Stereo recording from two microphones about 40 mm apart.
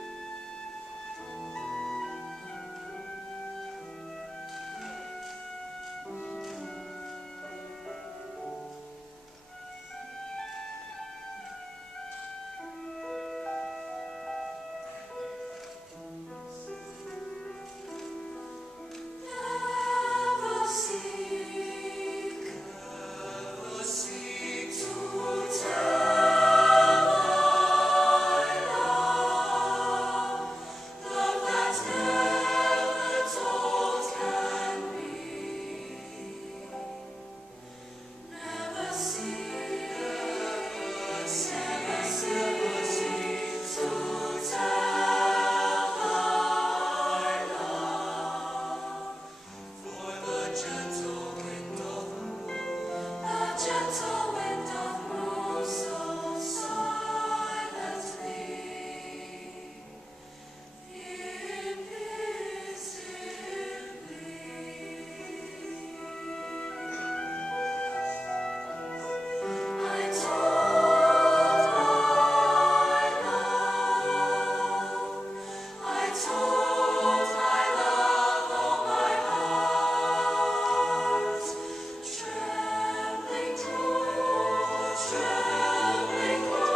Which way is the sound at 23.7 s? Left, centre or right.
Centre.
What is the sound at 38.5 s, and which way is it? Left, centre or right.
Music, centre.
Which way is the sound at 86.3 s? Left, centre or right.
Centre.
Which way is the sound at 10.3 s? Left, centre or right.
Centre.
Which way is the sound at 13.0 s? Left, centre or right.
Centre.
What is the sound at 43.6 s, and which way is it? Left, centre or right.
Music, centre.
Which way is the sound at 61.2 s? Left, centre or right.
Centre.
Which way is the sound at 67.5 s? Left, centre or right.
Left.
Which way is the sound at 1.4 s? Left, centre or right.
Centre.